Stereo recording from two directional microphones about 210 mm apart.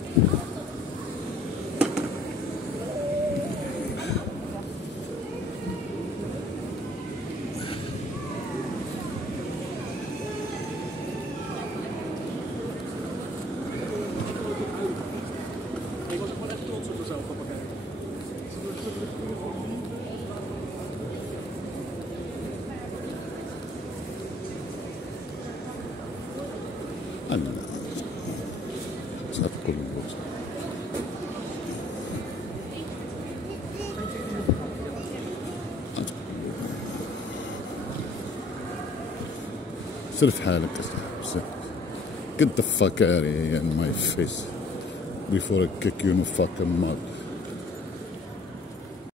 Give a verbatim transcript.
Allora, sacco lungo. صرف حالك get the fuck out of here in my face before I kick you in the fucking mouth.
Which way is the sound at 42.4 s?
60° left (ahead or behind).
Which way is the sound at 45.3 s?
60° left (ahead or behind).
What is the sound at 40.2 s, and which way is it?
A man's voice, 60° left (ahead or behind).